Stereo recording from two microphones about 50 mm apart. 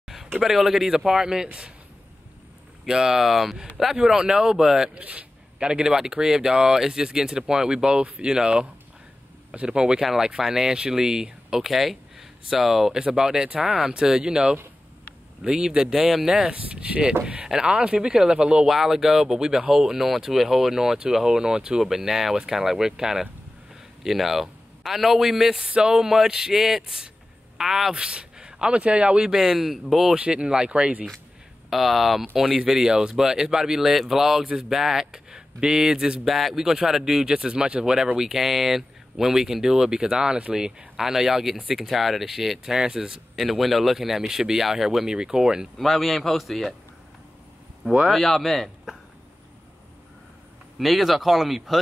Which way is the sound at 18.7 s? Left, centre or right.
Centre.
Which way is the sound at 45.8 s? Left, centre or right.
Centre.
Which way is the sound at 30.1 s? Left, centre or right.
Centre.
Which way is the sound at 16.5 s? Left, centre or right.
Right.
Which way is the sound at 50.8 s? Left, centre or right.
Centre.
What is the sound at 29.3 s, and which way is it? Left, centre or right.
Speech, centre.